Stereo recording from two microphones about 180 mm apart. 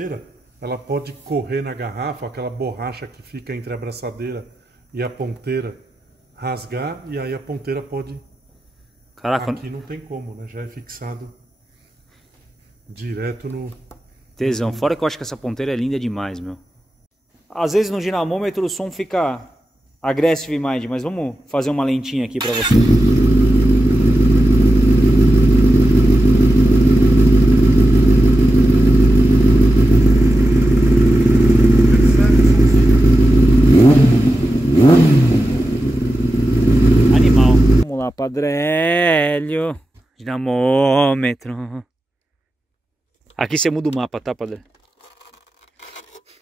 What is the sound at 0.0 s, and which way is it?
Speech, 55° right (ahead or behind).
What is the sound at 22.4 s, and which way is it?
Speech, 25° right (ahead or behind).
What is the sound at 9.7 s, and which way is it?
Speech, 50° right (ahead or behind).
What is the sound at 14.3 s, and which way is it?
A man's voice, centre (ahead or behind).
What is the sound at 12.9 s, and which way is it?
Speech, 60° right (ahead or behind).